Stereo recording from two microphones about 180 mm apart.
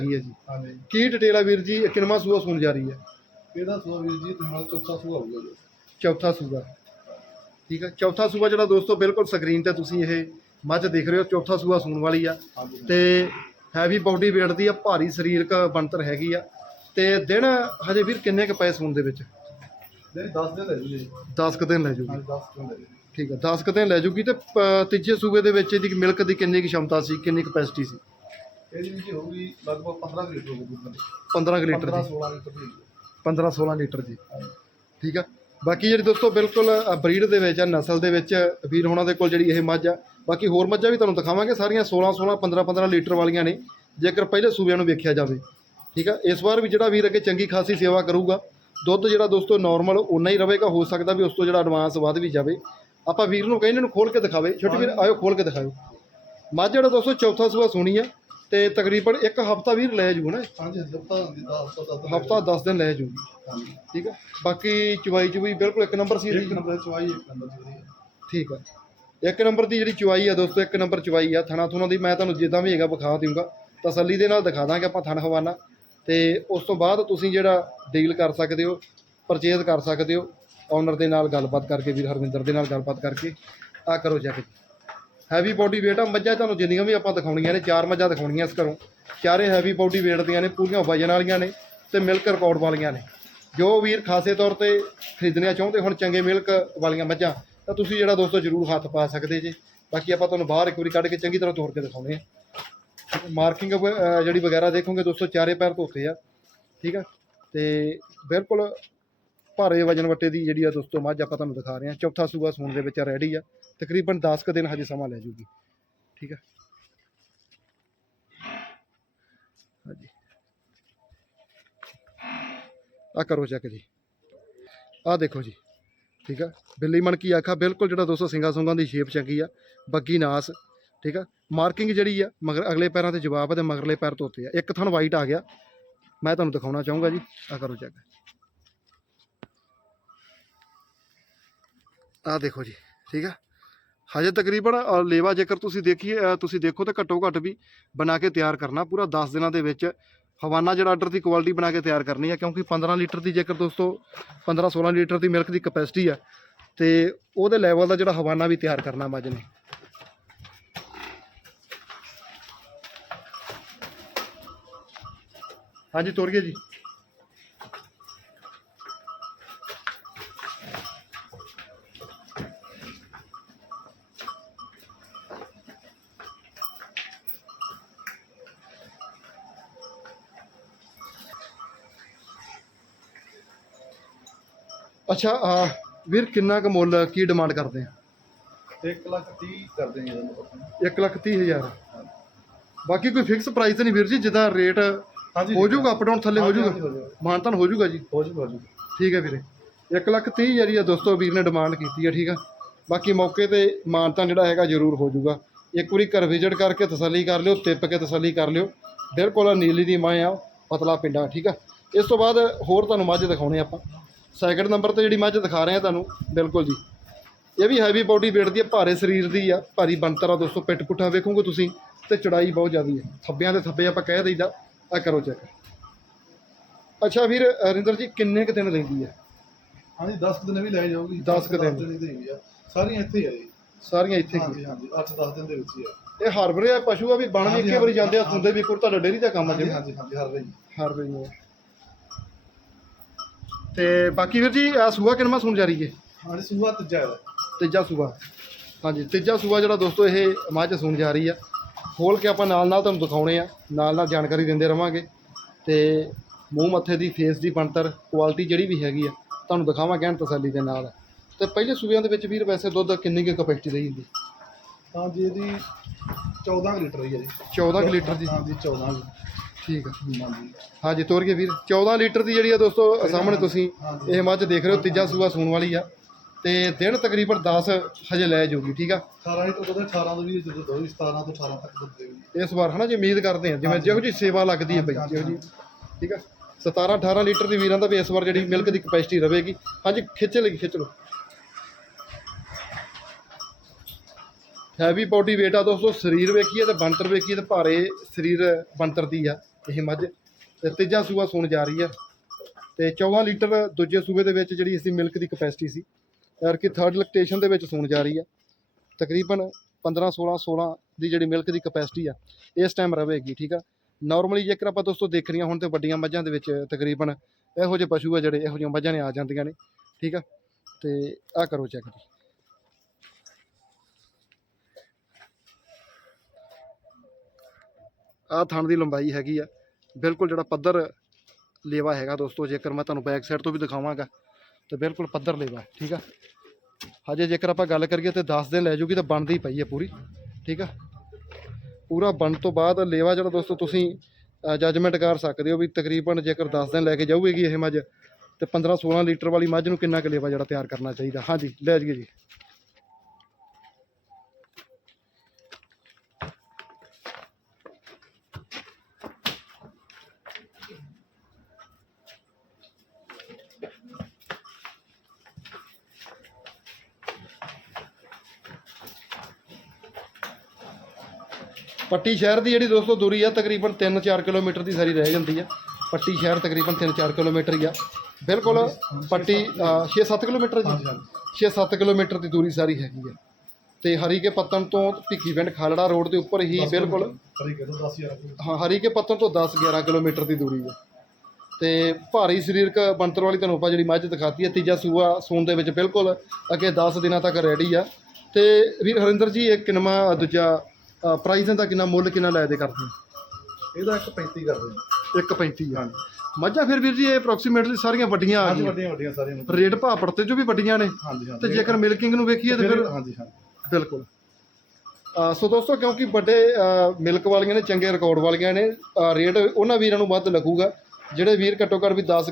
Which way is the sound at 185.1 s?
5° left (ahead or behind).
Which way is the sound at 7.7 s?
5° left (ahead or behind).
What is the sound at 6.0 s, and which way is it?
Speech, 10° left (ahead or behind).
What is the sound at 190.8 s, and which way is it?
Speech, 5° right (ahead or behind).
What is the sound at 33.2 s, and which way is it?
Speech, centre (ahead or behind).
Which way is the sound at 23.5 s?
Centre (ahead or behind).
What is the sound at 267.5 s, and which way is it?
Speech, 5° right (ahead or behind).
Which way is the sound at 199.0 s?
5° right (ahead or behind).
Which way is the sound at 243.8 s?
5° left (ahead or behind).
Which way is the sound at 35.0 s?
Centre (ahead or behind).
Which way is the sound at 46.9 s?
Centre (ahead or behind).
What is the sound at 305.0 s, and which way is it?
Speech, 15° left (ahead or behind).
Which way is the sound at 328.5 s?
Centre (ahead or behind).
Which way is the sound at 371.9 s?
5° left (ahead or behind).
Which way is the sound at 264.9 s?
40° left (ahead or behind).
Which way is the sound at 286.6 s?
5° left (ahead or behind).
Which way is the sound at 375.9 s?
Centre (ahead or behind).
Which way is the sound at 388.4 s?
Centre (ahead or behind).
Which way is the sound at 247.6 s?
10° right (ahead or behind).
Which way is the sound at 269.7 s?
Centre (ahead or behind).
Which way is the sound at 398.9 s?
Centre (ahead or behind).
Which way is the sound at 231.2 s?
Centre (ahead or behind).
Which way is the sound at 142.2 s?
Centre (ahead or behind).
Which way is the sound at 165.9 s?
5° left (ahead or behind).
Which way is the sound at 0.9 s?
10° left (ahead or behind).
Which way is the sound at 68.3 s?
5° left (ahead or behind).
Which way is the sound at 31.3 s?
Centre (ahead or behind).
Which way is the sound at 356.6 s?
10° right (ahead or behind).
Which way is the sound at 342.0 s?
5° left (ahead or behind).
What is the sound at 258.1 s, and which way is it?
Speech, 5° right (ahead or behind).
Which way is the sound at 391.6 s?
5° right (ahead or behind).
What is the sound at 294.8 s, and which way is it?
A man's voice, centre (ahead or behind).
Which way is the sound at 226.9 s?
Centre (ahead or behind).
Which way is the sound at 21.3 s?
Centre (ahead or behind).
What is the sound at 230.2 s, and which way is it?
A man's voice, 55° left (ahead or behind).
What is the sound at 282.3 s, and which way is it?
A man's voice, 5° left (ahead or behind).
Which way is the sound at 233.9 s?
5° left (ahead or behind).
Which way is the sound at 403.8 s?
Centre (ahead or behind).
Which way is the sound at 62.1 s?
10° left (ahead or behind).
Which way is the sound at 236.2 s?
Centre (ahead or behind).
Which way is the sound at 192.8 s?
10° right (ahead or behind).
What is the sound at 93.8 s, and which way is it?
Speech, 5° left (ahead or behind).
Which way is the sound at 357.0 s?
Centre (ahead or behind).